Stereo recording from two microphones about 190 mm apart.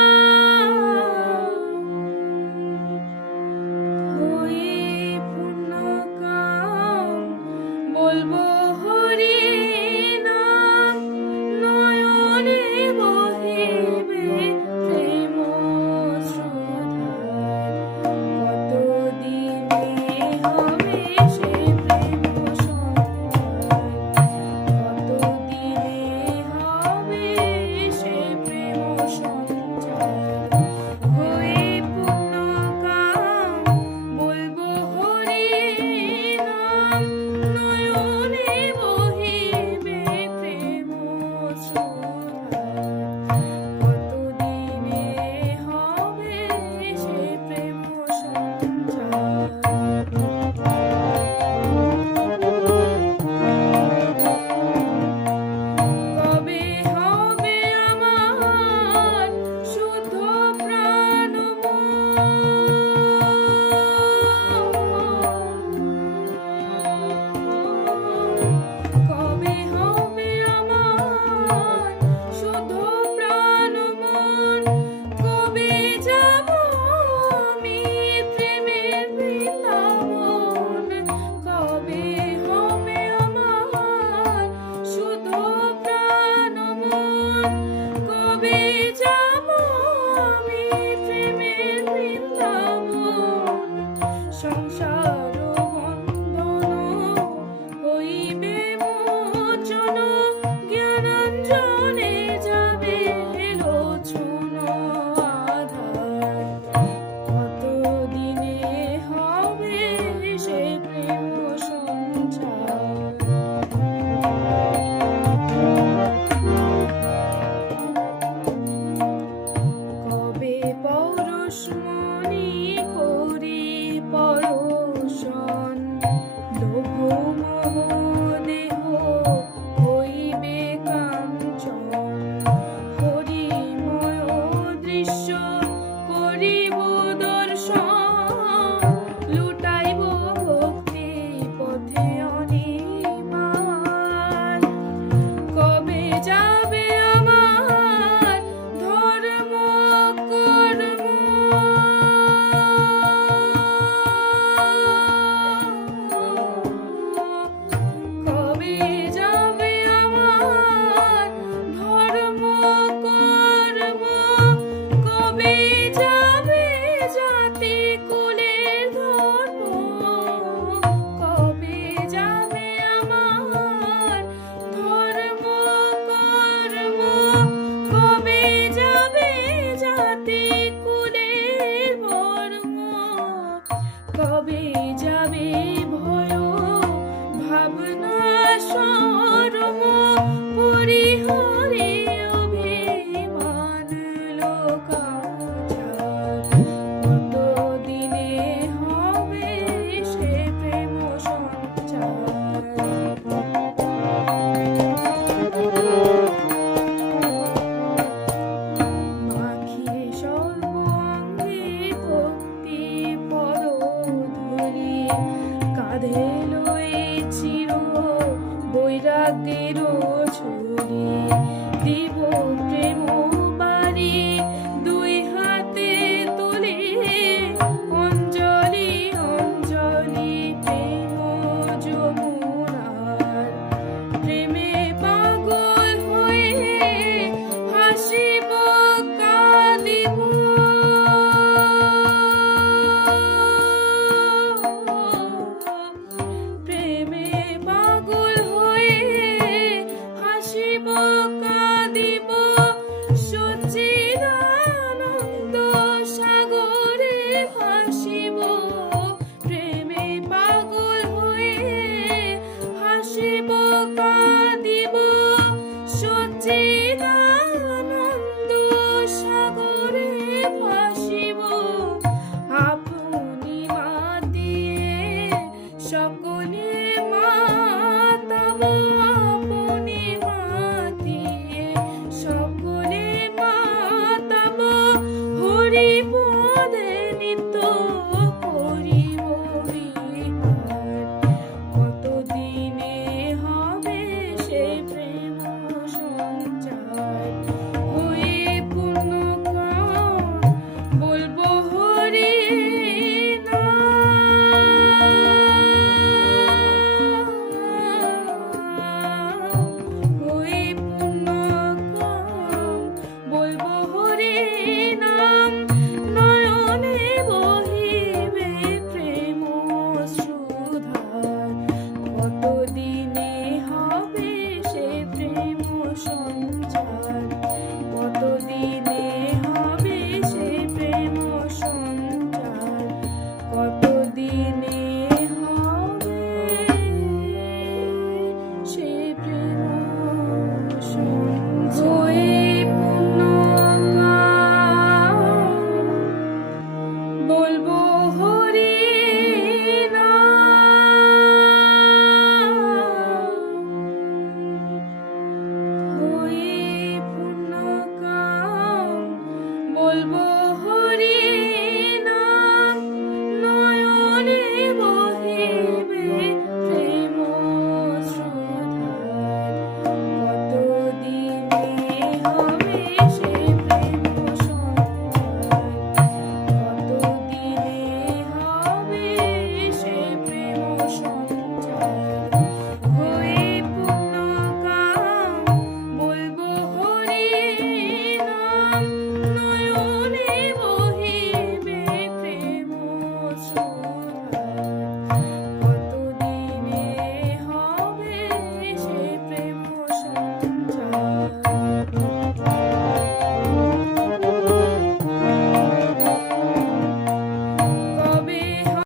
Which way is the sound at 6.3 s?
65° right (ahead or behind).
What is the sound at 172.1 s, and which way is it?
Music, 60° right (ahead or behind).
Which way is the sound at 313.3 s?
65° right (ahead or behind).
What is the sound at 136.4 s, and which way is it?
Music, 65° right (ahead or behind).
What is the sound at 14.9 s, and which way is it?
Music, 60° right (ahead or behind).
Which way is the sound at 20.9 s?
65° right (ahead or behind).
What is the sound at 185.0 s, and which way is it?
Music, 65° right (ahead or behind).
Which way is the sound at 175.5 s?
65° right (ahead or behind).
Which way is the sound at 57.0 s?
65° right (ahead or behind).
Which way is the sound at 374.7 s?
Centre (ahead or behind).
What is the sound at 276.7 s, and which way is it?
Music, 60° right (ahead or behind).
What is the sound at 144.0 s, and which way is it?
Music, 65° right (ahead or behind).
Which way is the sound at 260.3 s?
60° right (ahead or behind).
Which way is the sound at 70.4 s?
65° right (ahead or behind).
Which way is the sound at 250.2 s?
65° right (ahead or behind).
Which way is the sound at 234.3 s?
65° right (ahead or behind).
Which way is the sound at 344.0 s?
60° right (ahead or behind).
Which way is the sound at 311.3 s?
65° right (ahead or behind).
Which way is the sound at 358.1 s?
65° right (ahead or behind).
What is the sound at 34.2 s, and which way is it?
Music, 60° right (ahead or behind).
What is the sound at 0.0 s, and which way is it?
Music, 70° right (ahead or behind).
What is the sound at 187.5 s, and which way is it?
Music, 65° right (ahead or behind).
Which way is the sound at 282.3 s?
65° right (ahead or behind).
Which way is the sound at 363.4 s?
65° right (ahead or behind).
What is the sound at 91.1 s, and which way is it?
Music, 65° right (ahead or behind).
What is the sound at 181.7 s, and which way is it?
Music, 65° right (ahead or behind).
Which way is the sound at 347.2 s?
65° right (ahead or behind).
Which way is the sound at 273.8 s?
60° right (ahead or behind).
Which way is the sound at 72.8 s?
65° right (ahead or behind).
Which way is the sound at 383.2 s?
55° right (ahead or behind).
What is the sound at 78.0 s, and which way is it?
Music, 60° right (ahead or behind).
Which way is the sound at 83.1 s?
60° right (ahead or behind).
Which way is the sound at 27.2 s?
65° right (ahead or behind).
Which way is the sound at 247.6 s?
65° right (ahead or behind).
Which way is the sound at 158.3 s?
60° right (ahead or behind).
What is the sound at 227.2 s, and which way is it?
Music, 65° right (ahead or behind).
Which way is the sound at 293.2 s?
65° right (ahead or behind).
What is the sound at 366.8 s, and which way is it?
Music, 65° right (ahead or behind).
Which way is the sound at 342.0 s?
65° right (ahead or behind).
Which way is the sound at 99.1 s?
65° right (ahead or behind).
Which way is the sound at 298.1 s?
60° right (ahead or behind).